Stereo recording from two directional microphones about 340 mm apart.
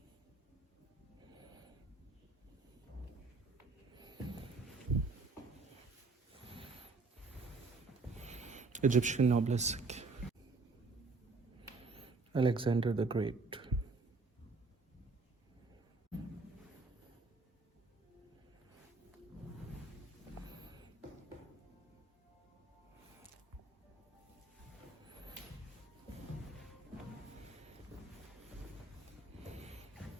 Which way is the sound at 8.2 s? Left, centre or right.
Centre.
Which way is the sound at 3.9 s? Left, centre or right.
Centre.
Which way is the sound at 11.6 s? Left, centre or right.
Centre.